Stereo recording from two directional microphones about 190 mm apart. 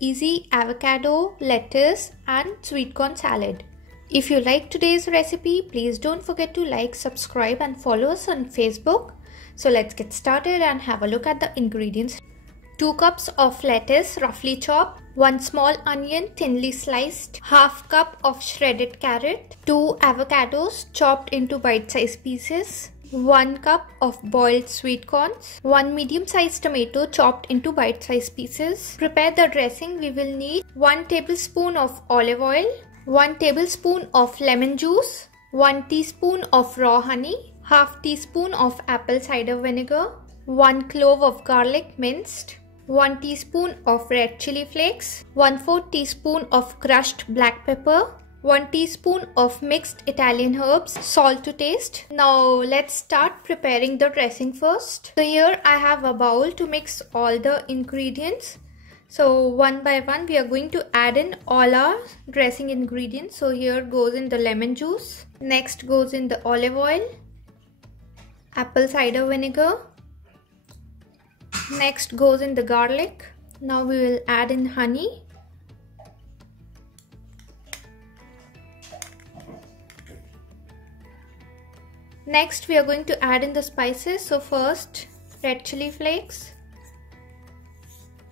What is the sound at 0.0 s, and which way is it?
A woman's voice, 40° left (ahead or behind).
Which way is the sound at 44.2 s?
45° left (ahead or behind).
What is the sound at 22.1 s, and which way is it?
A woman's voice, 40° left (ahead or behind).